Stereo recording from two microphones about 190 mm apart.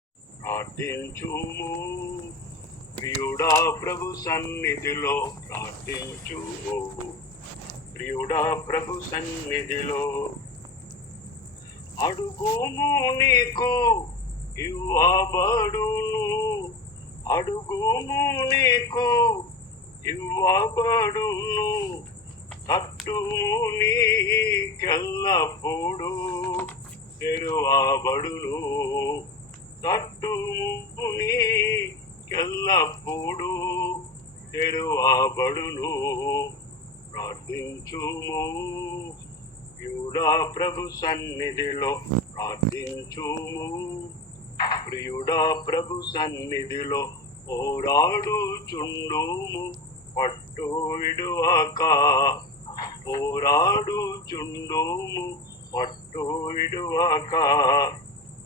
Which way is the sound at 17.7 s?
15° left (ahead or behind).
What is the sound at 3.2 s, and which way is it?
Speech, 15° left (ahead or behind).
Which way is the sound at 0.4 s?
15° left (ahead or behind).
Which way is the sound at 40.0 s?
20° left (ahead or behind).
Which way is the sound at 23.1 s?
20° left (ahead or behind).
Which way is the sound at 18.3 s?
20° left (ahead or behind).